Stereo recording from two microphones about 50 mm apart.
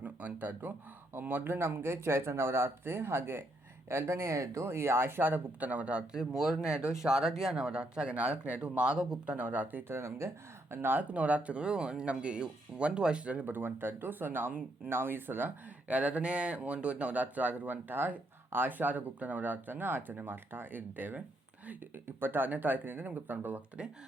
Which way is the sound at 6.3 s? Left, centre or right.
Centre.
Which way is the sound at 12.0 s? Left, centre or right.
Right.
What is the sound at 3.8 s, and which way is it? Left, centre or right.
Speech, right.